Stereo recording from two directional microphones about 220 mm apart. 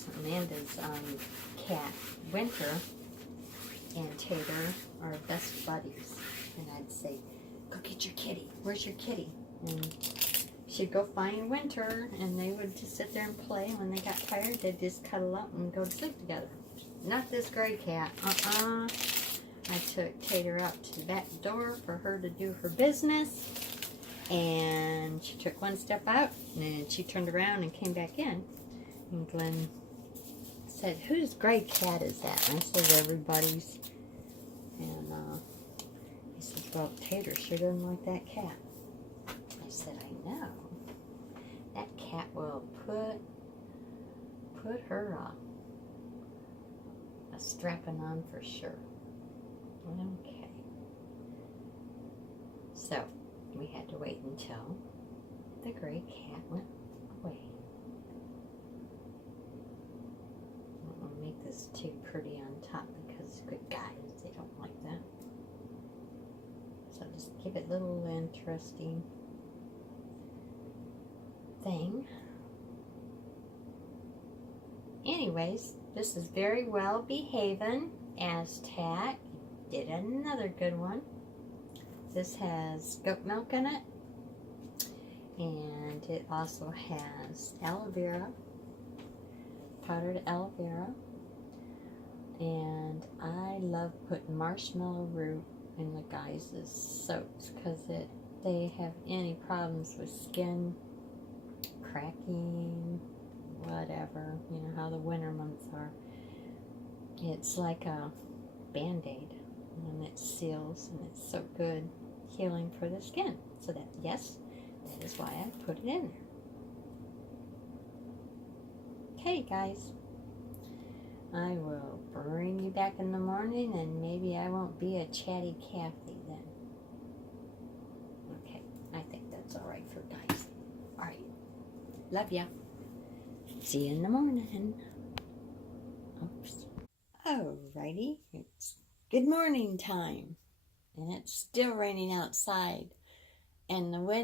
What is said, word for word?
Amanda's um, cat, Winter, and Tater are best buddies. And I'd say, go get your kitty. Where's your kitty? And she'd go find Winter, and they would just sit there and play. When they got tired, they'd just cuddle up and go to sleep together. Not this gray cat. Uh-uh. I took Tater up to the back door for her to do her business. And she took one step out, and then she turned around and came back in. And Glenn said, whose gray cat is that? And I said, everybody's. And uh, he said, well, Tater sure doesn't like that cat. I said, I know. That cat will put put her uh, a strapping on for sure. Okay. So, we had to wait until the gray cat went away. I don't want to make this too pretty on top because good guys, they don't like that. So just give it a little interesting thing. Anyways, this is very well behaving. Aztec did another good one. This has goat milk in it, and it also has aloe vera, powdered aloe vera, and I love putting marshmallow root in the guys' soaps because it they have any problems with skin cracking, whatever, you know how the winter months are. It's like a Band-Aid, and it seals, and it's so good healing for the skin. So that, yes, that is why I put it in there. Okay, guys, I will bring you back in the morning, and maybe I won't be a chatty Cathy then. Okay, I think that's all right for guys. All right, love ya. See you in the morning. Oops. Alrighty, it's good morning time, and it's still raining outside, and the wind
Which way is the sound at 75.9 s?
10° left (ahead or behind).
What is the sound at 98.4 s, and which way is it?
A woman's voice, 20° left (ahead or behind).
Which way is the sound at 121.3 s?
20° left (ahead or behind).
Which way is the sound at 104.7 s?
25° left (ahead or behind).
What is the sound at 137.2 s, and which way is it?
A woman's voice, 30° left (ahead or behind).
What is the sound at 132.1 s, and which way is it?
A woman's voice, 30° left (ahead or behind).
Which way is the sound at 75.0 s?
10° left (ahead or behind).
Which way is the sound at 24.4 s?
30° left (ahead or behind).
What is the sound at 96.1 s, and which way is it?
A woman's voice, 20° left (ahead or behind).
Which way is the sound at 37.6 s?
35° left (ahead or behind).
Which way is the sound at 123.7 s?
20° left (ahead or behind).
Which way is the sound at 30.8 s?
35° left (ahead or behind).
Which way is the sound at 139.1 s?
30° left (ahead or behind).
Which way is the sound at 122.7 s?
20° left (ahead or behind).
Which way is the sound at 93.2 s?
20° left (ahead or behind).